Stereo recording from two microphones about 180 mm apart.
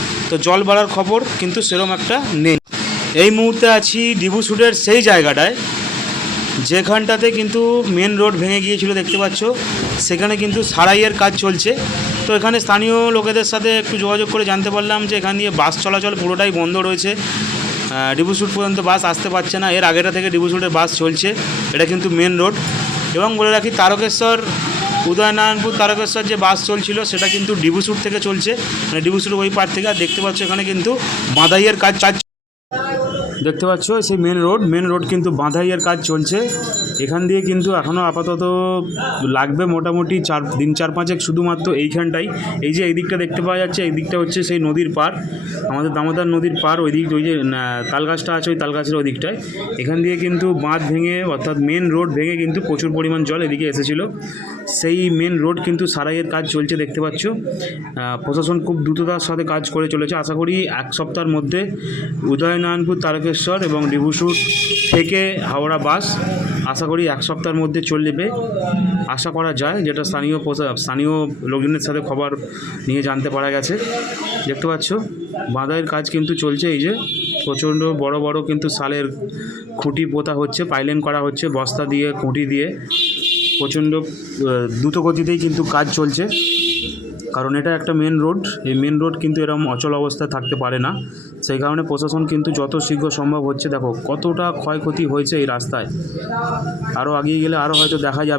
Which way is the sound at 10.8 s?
5° left (ahead or behind).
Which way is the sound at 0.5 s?
10° left (ahead or behind).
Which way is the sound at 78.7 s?
15° left (ahead or behind).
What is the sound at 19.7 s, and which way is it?
A man's voice, centre (ahead or behind).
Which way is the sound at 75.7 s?
10° left (ahead or behind).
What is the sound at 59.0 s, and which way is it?
Speech, 15° left (ahead or behind).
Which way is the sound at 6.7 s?
Centre (ahead or behind).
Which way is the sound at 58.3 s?
10° left (ahead or behind).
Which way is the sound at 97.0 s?
15° left (ahead or behind).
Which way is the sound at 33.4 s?
25° left (ahead or behind).